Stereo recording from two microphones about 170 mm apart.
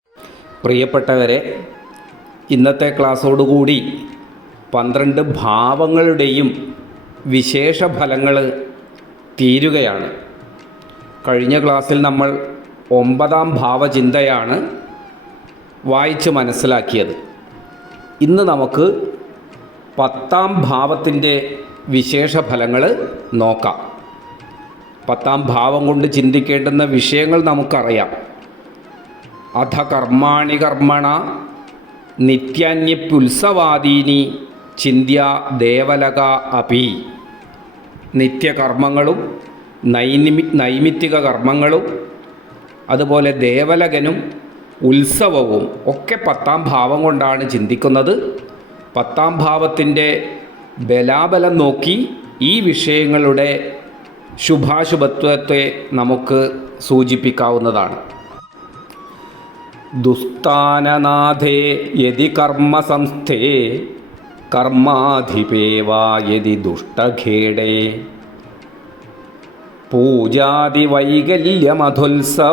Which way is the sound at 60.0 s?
25° right (ahead or behind).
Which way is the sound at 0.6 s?
35° right (ahead or behind).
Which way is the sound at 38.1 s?
50° right (ahead or behind).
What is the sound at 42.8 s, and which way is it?
A man's voice, 35° right (ahead or behind).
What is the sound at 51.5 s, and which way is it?
A man's voice, 30° right (ahead or behind).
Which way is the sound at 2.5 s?
35° right (ahead or behind).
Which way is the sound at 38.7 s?
35° right (ahead or behind).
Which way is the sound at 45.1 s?
35° right (ahead or behind).